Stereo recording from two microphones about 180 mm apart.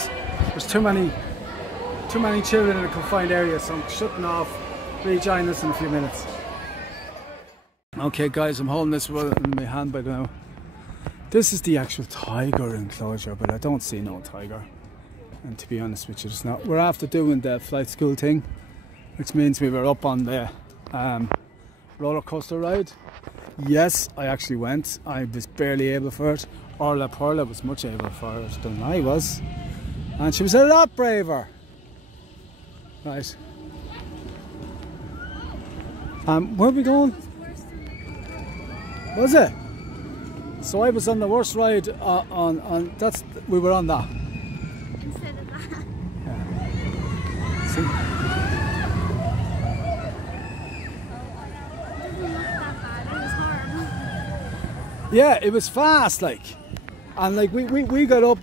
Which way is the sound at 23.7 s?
15° left (ahead or behind).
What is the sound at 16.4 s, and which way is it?
Speech, 30° left (ahead or behind).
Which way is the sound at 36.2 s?
15° left (ahead or behind).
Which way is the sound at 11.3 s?
20° left (ahead or behind).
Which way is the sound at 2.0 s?
Centre (ahead or behind).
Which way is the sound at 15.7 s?
15° left (ahead or behind).